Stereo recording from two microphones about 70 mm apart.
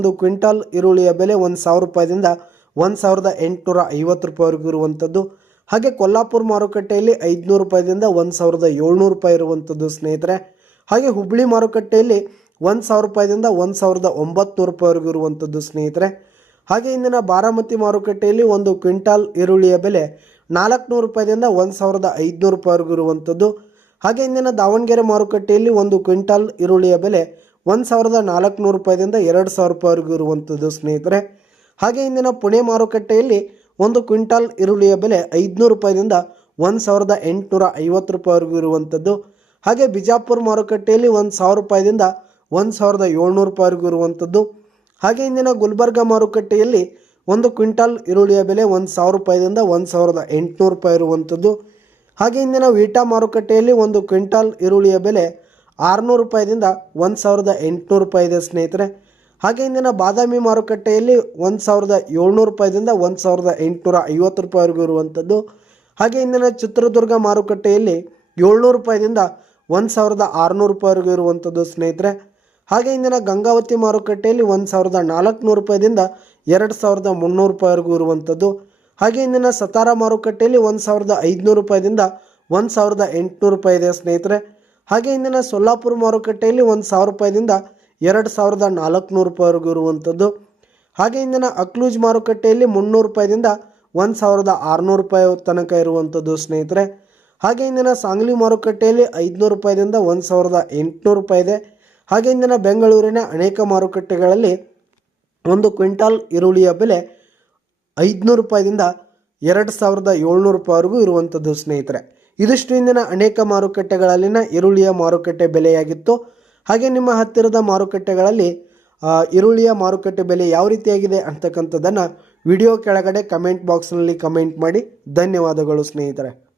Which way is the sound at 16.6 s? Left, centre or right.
Right.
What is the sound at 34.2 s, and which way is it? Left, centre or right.
Speech, centre.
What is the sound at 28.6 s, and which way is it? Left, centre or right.
Speech, right.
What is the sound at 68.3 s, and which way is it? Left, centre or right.
A man's voice, centre.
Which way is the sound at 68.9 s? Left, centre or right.
Right.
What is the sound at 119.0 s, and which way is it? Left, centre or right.
Speech, right.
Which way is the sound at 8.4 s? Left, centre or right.
Right.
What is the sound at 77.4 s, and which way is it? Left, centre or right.
A man's voice, centre.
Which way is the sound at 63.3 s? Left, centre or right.
Centre.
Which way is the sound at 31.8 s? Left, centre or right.
Right.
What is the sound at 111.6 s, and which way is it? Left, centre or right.
Speech, right.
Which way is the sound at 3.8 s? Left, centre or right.
Right.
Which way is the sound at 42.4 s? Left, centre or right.
Right.